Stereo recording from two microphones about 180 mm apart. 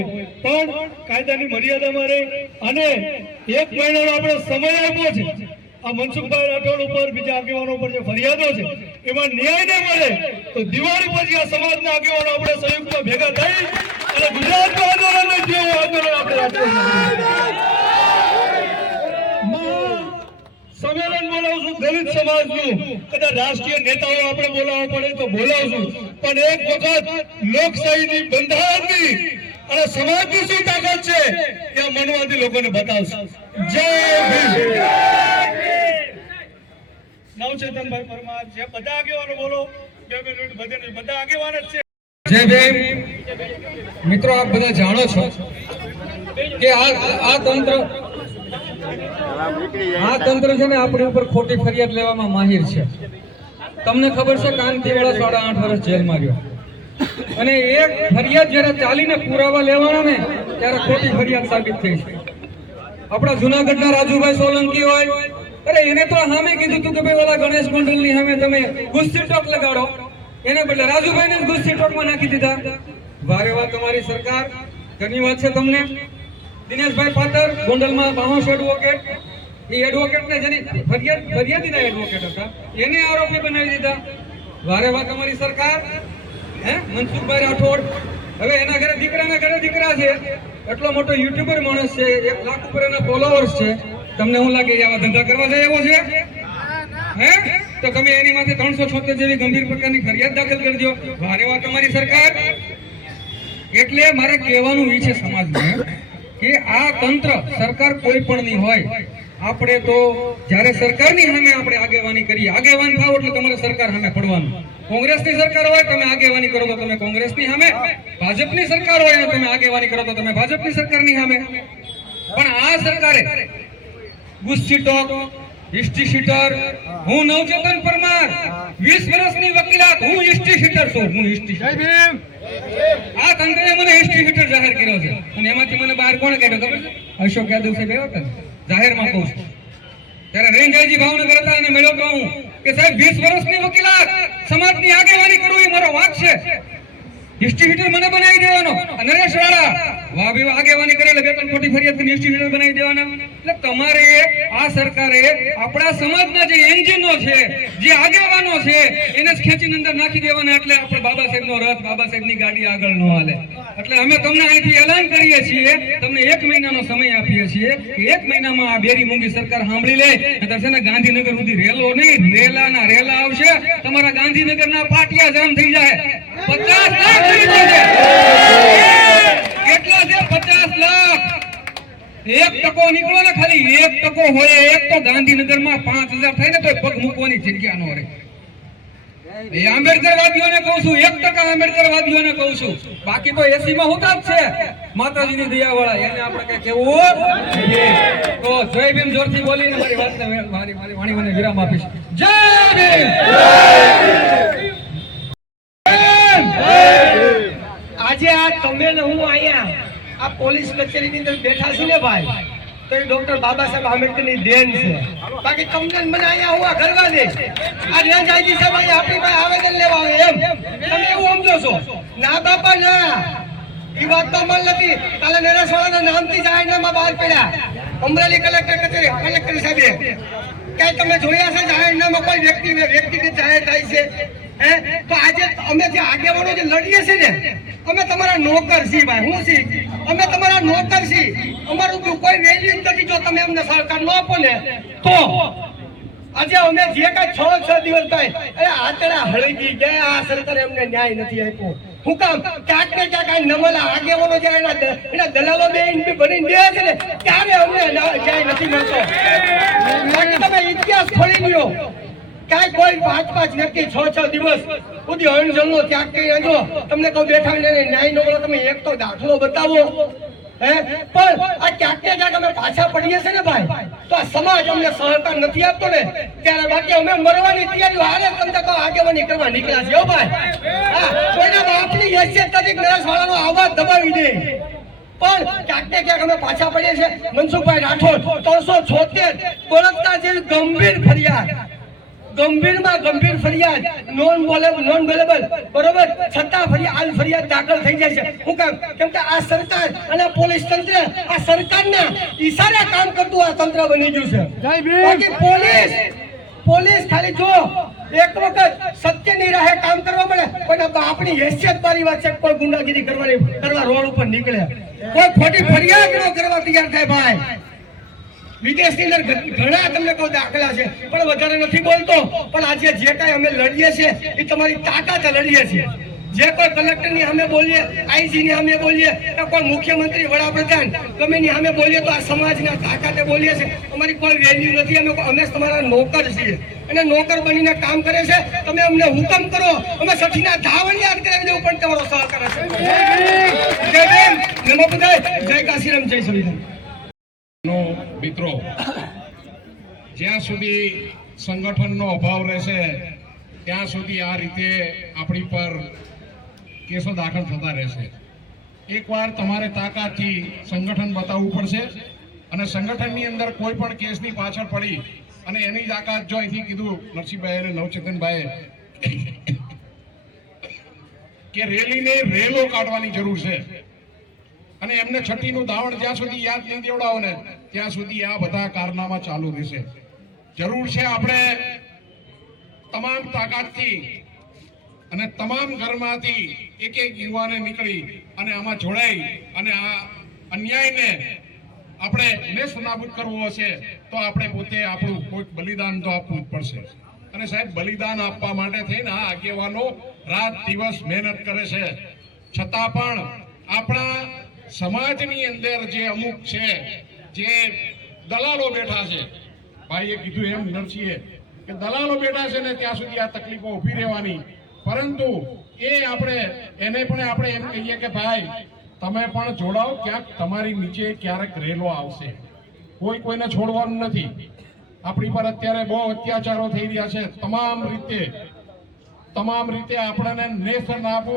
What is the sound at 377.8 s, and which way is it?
A man's voice, 25° left (ahead or behind).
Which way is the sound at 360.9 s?
25° left (ahead or behind).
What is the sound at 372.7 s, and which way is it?
A man's voice, 25° left (ahead or behind).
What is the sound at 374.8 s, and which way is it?
A man's voice, 30° left (ahead or behind).